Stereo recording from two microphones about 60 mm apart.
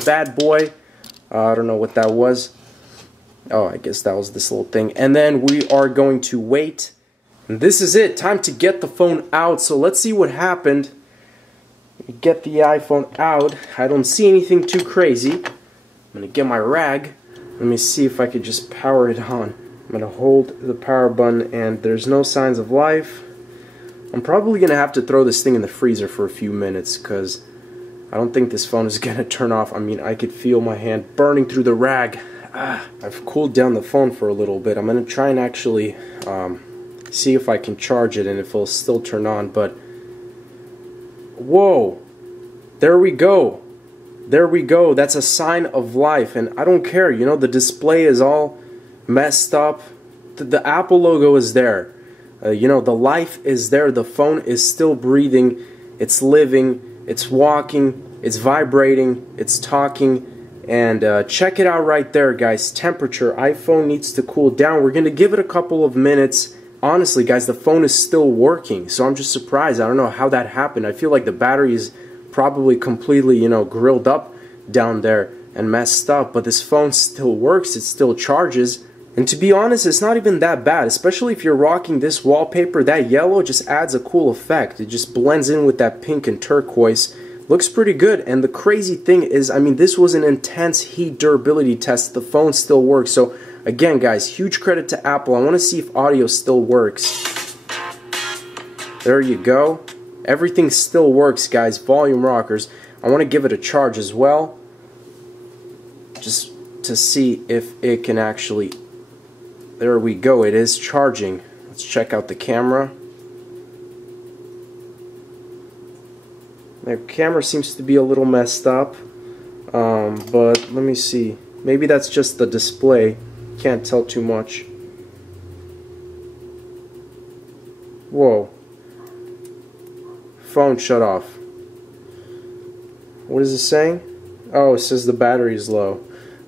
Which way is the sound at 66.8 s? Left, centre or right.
Right.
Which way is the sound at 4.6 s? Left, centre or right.
Centre.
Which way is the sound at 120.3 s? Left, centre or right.
Centre.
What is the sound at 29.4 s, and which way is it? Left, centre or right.
Speech, right.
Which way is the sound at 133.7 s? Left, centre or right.
Centre.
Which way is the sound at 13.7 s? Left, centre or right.
Right.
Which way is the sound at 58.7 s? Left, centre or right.
Right.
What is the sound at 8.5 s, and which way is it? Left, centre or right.
Speech, right.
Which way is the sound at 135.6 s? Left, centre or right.
Centre.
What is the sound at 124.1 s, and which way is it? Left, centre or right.
Speech, centre.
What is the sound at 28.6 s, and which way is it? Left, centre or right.
Speech, centre.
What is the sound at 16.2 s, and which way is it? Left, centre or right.
Speech, right.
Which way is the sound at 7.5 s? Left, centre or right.
Centre.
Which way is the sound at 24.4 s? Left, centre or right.
Centre.